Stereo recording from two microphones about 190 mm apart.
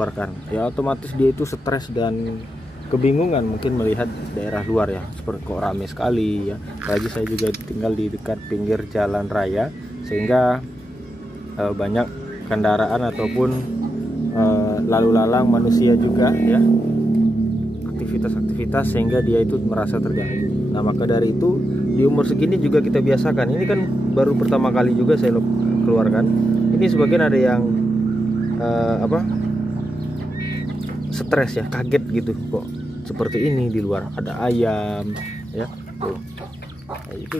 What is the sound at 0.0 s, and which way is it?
Speech, 5° left (ahead or behind).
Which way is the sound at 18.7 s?
10° left (ahead or behind).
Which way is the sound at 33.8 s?
5° left (ahead or behind).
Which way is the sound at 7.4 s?
Centre (ahead or behind).